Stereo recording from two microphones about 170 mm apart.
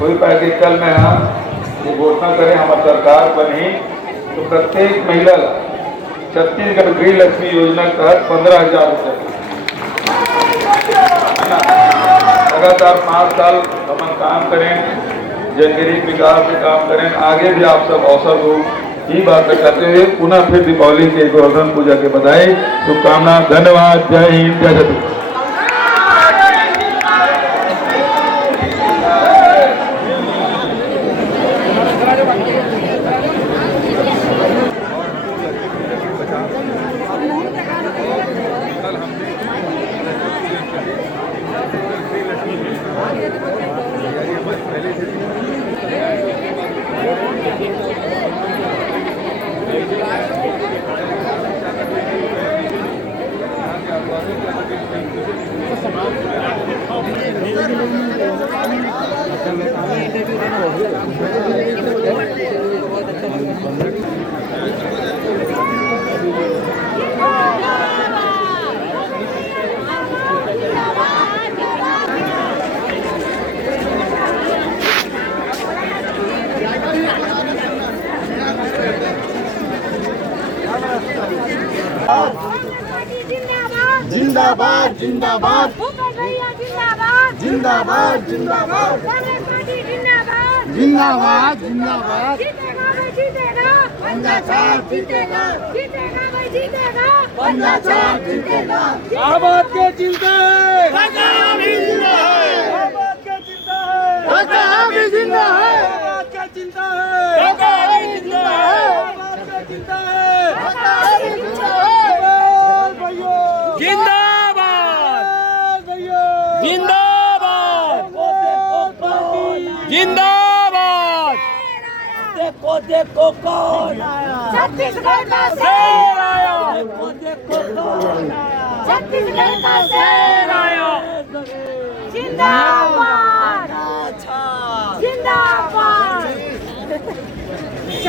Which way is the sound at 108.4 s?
45° left (ahead or behind).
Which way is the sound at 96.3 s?
50° right (ahead or behind).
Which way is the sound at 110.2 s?
25° left (ahead or behind).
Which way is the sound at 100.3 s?
30° right (ahead or behind).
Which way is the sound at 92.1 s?
35° right (ahead or behind).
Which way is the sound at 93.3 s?
65° right (ahead or behind).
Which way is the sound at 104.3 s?
30° right (ahead or behind).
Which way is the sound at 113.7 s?
65° left (ahead or behind).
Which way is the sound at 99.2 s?
30° right (ahead or behind).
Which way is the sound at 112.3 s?
25° right (ahead or behind).